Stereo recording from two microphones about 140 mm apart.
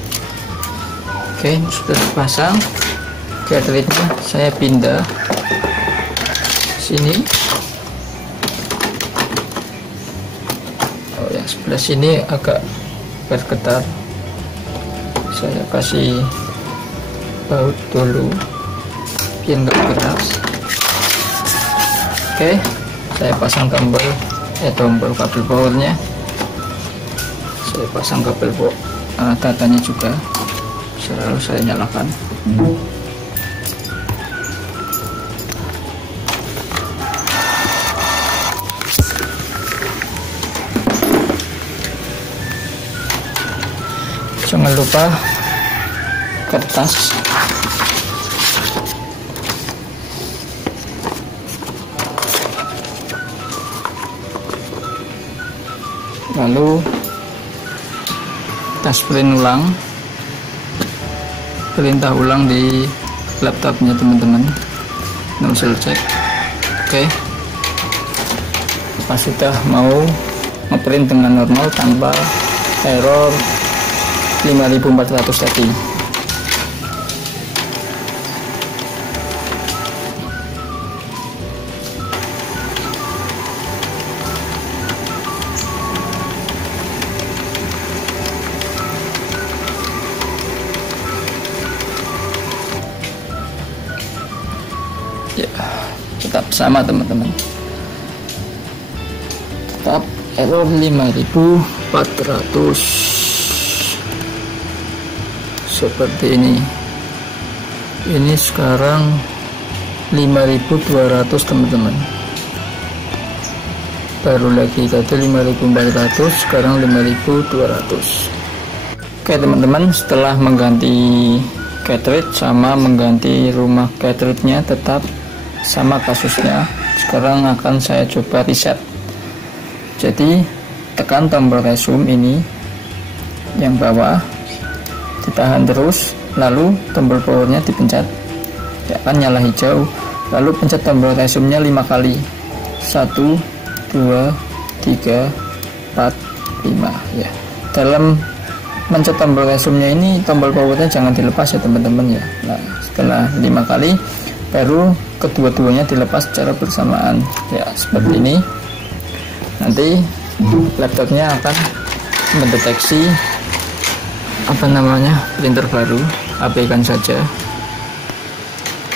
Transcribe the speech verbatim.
Oke, ini sudah dipasang cartridge-nya. Saya pindah sini. Oh, yang sebelah sini agak bergetar. Saya kasih baut dulu biar nggak keras. Oke, saya pasang tombol eh tombol kabel powernya. Saya pasang kabel power uh, datanya juga. Selalu saya nyalakan. Jangan lupa kertas. Lalu kita sprint ulang, perintah ulang di laptopnya teman-teman. Nozzle check. Oke, pas sudah mau ngeprint dengan normal tanpa error lima ribu empat ratus tadi. Ya, tetap sama teman-teman, tetap error lima ribu empat ratus seperti ini. Ini sekarang lima ribu dua ratus teman-teman, baru lagi tadi lima ribu empat ratus, sekarang lima ribu dua ratus. Oke teman-teman, setelah mengganti cartridge sama mengganti rumah cartridge-nya tetap sama kasusnya. Sekarang akan saya coba reset. Jadi tekan tombol resume ini yang bawah, ditahan terus, lalu tombol powernya dipencet, ya akan nyala hijau. Lalu pencet tombol resume-nya lima kali. Satu, dua, tiga, empat, lima. Ya. Dalam mencet tombol resume-nya ini tombol powernya jangan dilepas ya teman-teman ya. Nah, setelah lima kali baru kedua-duanya dilepas secara bersamaan ya, seperti ini. Nanti laptopnya akan mendeteksi apa namanya printer baru. Abaikan saja.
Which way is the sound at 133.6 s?
15° right (ahead or behind).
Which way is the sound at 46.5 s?
Centre (ahead or behind).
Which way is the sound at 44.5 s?
15° left (ahead or behind).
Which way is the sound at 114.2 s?
5° right (ahead or behind).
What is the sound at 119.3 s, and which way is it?
Speech, 15° right (ahead or behind).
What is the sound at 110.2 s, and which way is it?
Speech, 10° right (ahead or behind).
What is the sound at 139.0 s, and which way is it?
Speech, 20° right (ahead or behind).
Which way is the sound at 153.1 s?
20° right (ahead or behind).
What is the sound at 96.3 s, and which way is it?
Speech, centre (ahead or behind).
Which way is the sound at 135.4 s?
15° right (ahead or behind).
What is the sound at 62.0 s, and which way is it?
Speech, 5° right (ahead or behind).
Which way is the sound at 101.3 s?
20° right (ahead or behind).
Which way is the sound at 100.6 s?
35° right (ahead or behind).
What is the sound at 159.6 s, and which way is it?
Speech, 20° right (ahead or behind).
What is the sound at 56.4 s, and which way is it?
Speech, 25° right (ahead or behind).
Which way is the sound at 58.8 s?
15° right (ahead or behind).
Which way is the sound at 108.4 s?
5° right (ahead or behind).